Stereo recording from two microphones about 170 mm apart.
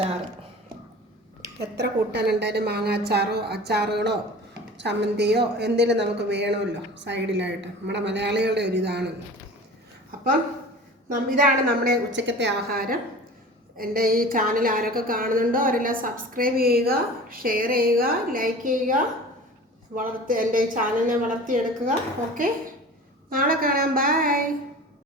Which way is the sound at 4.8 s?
90° right.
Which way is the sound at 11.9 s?
90° right.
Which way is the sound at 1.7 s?
75° right (ahead or behind).